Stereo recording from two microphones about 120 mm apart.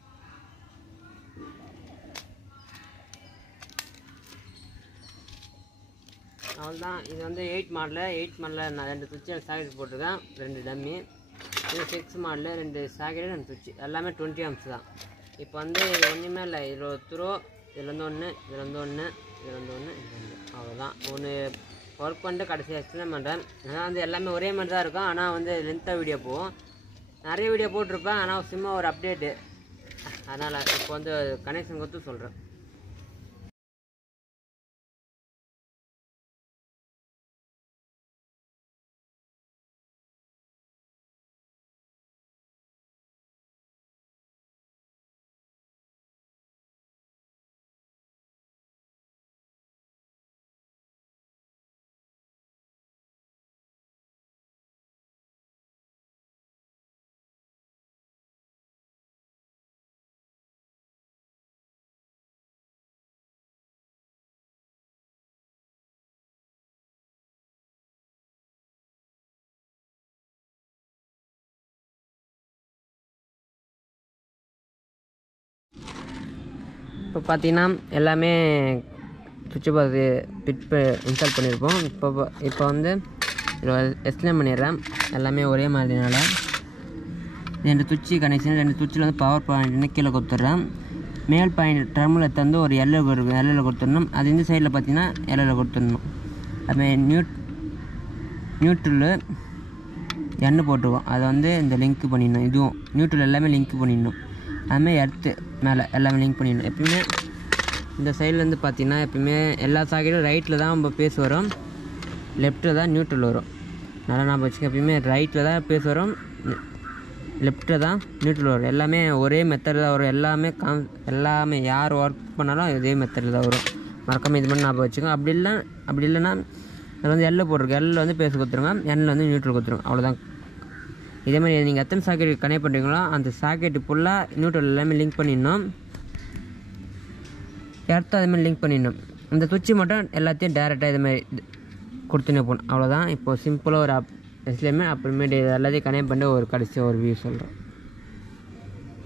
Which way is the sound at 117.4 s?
25° left (ahead or behind).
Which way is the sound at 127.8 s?
30° left (ahead or behind).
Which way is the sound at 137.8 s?
25° left (ahead or behind).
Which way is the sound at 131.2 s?
25° left (ahead or behind).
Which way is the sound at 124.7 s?
25° left (ahead or behind).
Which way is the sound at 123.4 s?
5° left (ahead or behind).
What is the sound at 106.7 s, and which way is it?
Coin, 5° left (ahead or behind).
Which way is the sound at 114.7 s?
25° left (ahead or behind).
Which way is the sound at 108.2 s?
30° left (ahead or behind).